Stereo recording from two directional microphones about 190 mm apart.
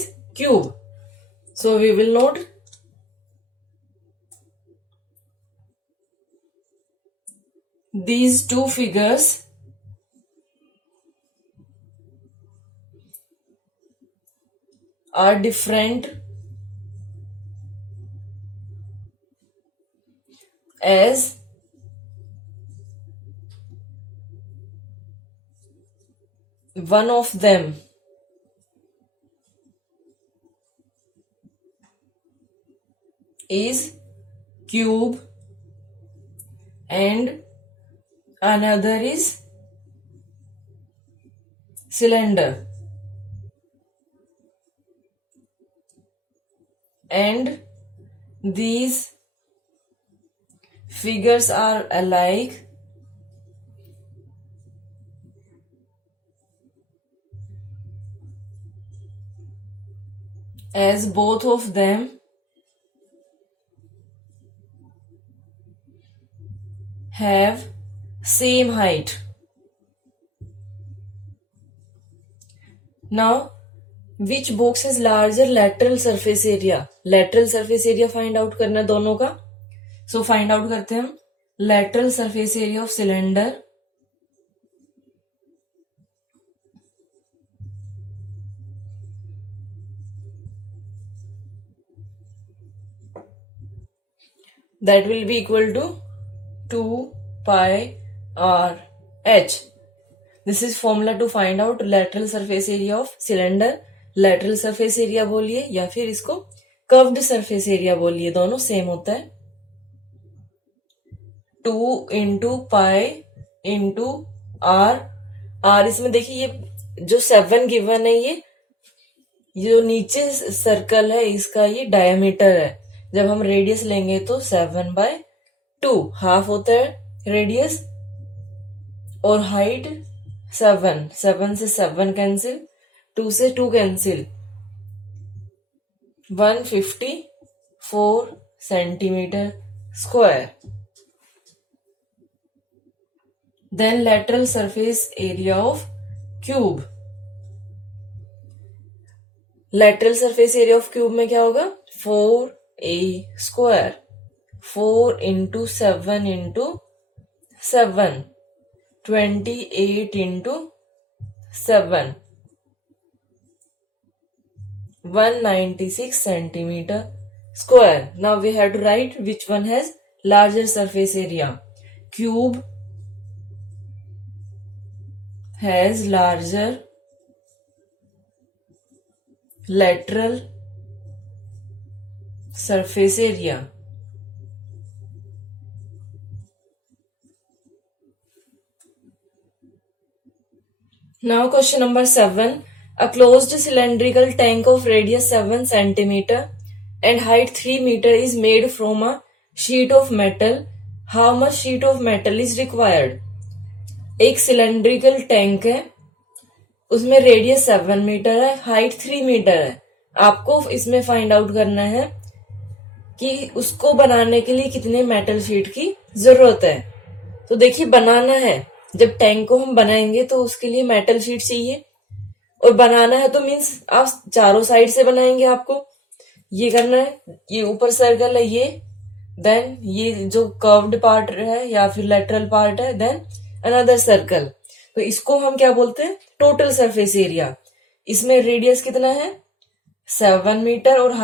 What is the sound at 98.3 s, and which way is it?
Music, 30° left (ahead or behind).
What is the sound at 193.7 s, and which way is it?
A woman's voice, 35° left (ahead or behind).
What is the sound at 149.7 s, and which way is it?
Speech, 40° left (ahead or behind).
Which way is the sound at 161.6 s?
30° left (ahead or behind).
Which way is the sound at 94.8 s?
40° left (ahead or behind).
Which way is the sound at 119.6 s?
35° left (ahead or behind).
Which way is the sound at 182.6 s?
35° left (ahead or behind).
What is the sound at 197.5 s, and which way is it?
A woman's voice, 40° left (ahead or behind).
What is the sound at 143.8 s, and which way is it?
Speech, 40° left (ahead or behind).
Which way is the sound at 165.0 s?
25° left (ahead or behind).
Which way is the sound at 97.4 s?
35° left (ahead or behind).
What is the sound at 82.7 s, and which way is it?
A woman's voice, 30° left (ahead or behind).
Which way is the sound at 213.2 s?
35° left (ahead or behind).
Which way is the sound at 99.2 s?
35° left (ahead or behind).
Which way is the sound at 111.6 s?
30° left (ahead or behind).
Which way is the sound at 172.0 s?
35° left (ahead or behind).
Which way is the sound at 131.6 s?
30° left (ahead or behind).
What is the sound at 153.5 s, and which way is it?
A woman's voice, 35° left (ahead or behind).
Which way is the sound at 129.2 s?
30° left (ahead or behind).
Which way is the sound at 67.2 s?
30° left (ahead or behind).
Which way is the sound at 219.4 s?
35° left (ahead or behind).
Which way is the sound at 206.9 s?
40° left (ahead or behind).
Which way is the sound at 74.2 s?
40° left (ahead or behind).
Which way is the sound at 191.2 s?
40° left (ahead or behind).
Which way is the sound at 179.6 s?
35° left (ahead or behind).